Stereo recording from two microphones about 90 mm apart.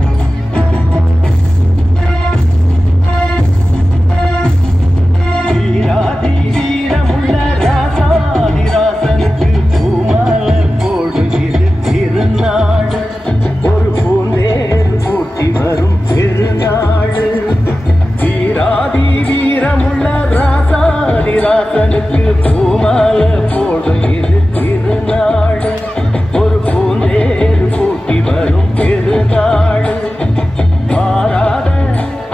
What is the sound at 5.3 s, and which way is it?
Music, 10° left (ahead or behind).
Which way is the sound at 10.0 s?
5° right (ahead or behind).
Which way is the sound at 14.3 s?
40° left (ahead or behind).